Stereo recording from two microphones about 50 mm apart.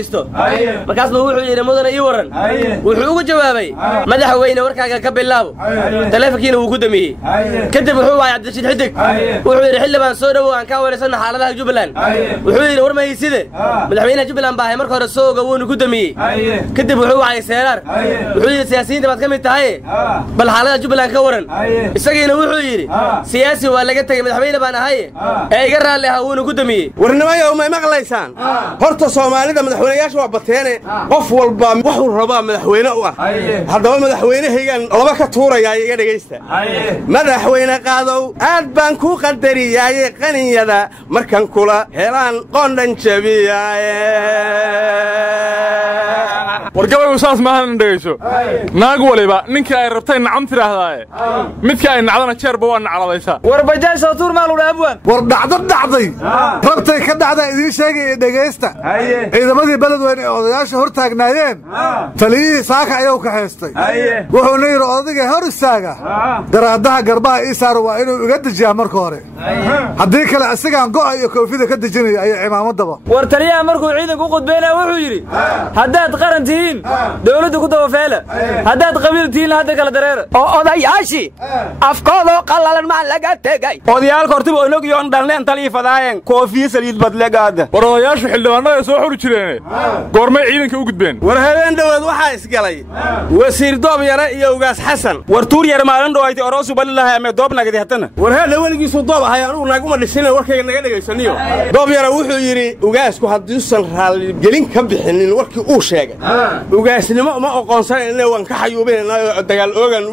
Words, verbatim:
markaas buu wuxuu yiri mudana ii waran wuxuu ugu jawaabay madaxweyne warkaaga ka bilaabo telefonkiina uu ku damiyay kadib wuxuu waayay Cabdirashiid Xidig wuxuu yiri xilibaan soo dhaw aan ka wareysana xaaladaha Jubbaland wuxuu yiri war ma hayside madaxweynaha Jubbaland baa markii hore soo gawoon ku damiyay kadib wuxuu waayay seerar wuxuu yiri siyaasiyiinta baad ka mid tahay bal xaaladaha Jubbaland ka waran isagiina wuxuu yiri siyaasi waa laga tagay madaxweyne baan ahay ee iga raali ah uu ku damiyay warnimada uma maqlaysaan horta Soomaalida madaxweynayaasha waa bateene qof walba wuxuu rabaa madaxweyne u ah hadaba madaxweynahaygan laba ka tuuraya iga dhageysta madaxweyne qaadow aad baan ku qadariyay qaniyada markan kula helaan qoondhan jabiyay wargabay saas ma ahan dhageyso naag waliba ninka ay rabtay nacam tiraahdaa midka ay nacdana jeerba waa nacladaysa war bajaaj tuur maal u dhaabwan war dhacdo dhacday rabtay ka dhacday idin sheegay dhageysta ciidamadii beledweyne odayaasha hor taagnaayeen taliyii saaka ayuu ka haystay wuxuu leeyahay odayga hor istaaga garaadaha garbaha isaar waa inuu uga dajiyaa marka hore hadii kale asigaan go'ay iyo koofida ka dajinay ay imaamadaba war taliyaha markuu ciidanku qudbeynaa wuxuu yiri hadaad qarantiin dawladdu ku dawaafeela hadaad qabiiltiin hada kala dareero oo odayaashi afkooda qalalan ma laga tagay odayaal kortiba onog yoon dhalneen taliifadaayeen koofiya saliid badlegaada war odayaashu xildhibaanada soo xuru jireen goormay ciidanka u gudbeen war habeen dhawaad waxa isgalay wasiir doob yara iyo ugaas xasan war tuur yar maalin dhawaaytay oroosu balillaha ama doob nagadi hatana war hada waligiisu doob ahay anu naag uma dhisina warkayga naga dhageysaniyo doob yara wuxuu yiri ugaasku hadii san raali gelin ka bixinin warkii uu sheegay ugaasnimo ma aqoonsan inay wan ka xayuubeen dagaal oogan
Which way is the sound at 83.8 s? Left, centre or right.
Centre.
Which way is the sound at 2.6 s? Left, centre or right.
Centre.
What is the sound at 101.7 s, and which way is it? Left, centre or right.
A man's voice, centre.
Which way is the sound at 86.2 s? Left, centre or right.
Centre.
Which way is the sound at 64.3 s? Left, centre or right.
Left.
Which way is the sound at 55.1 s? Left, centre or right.
Left.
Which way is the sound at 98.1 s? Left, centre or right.
Right.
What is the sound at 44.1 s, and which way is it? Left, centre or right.
Music, right.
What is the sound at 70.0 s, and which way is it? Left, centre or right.
Speech, left.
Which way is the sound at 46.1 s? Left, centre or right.
Left.